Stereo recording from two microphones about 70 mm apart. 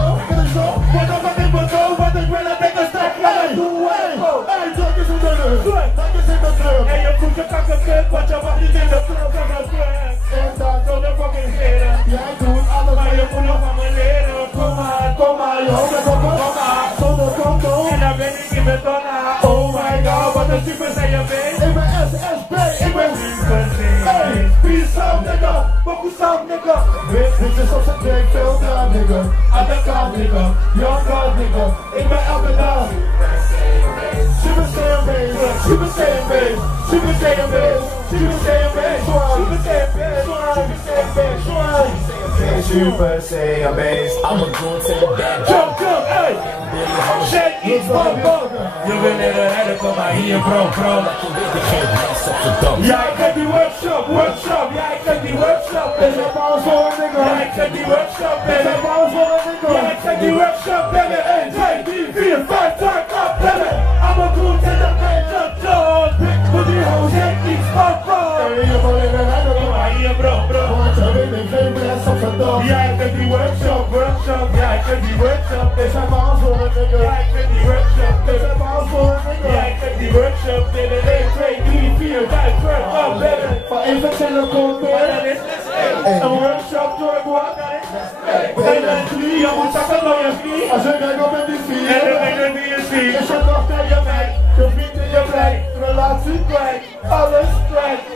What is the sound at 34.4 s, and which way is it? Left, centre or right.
Music, right.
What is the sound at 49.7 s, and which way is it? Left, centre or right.
Music, centre.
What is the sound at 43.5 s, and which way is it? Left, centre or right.
Music, centre.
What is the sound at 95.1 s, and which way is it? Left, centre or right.
Music, right.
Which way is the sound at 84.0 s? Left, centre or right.
Right.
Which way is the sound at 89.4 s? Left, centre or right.
Centre.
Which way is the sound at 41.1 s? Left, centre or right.
Centre.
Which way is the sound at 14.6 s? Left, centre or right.
Right.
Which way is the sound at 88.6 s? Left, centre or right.
Right.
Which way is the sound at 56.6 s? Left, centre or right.
Right.